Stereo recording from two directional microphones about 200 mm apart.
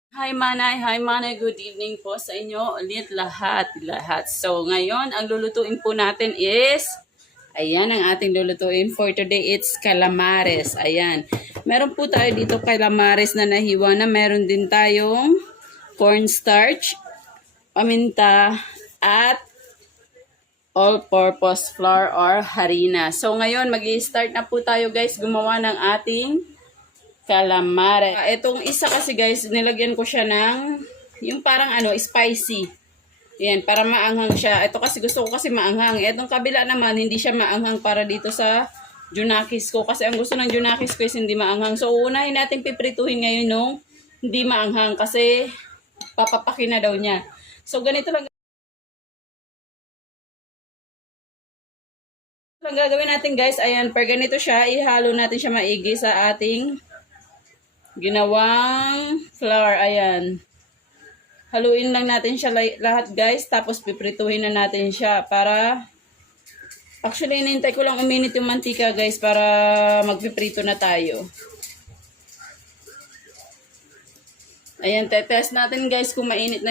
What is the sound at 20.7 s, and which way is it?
Speech, 35° left (ahead or behind).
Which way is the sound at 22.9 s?
Centre (ahead or behind).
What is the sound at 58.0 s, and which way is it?
A woman's voice, 30° left (ahead or behind).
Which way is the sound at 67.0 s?
35° left (ahead or behind).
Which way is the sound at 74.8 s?
35° left (ahead or behind).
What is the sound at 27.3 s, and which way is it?
Speech, 25° left (ahead or behind).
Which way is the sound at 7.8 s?
30° left (ahead or behind).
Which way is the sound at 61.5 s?
30° left (ahead or behind).